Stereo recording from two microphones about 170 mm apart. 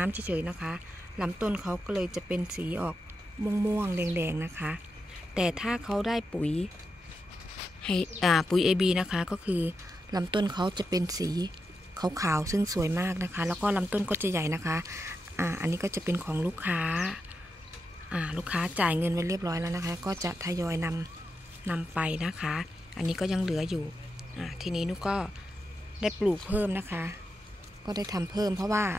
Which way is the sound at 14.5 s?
15° right (ahead or behind).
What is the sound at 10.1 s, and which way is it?
Speech, 25° right (ahead or behind).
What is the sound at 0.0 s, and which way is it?
A woman's voice, 10° right (ahead or behind).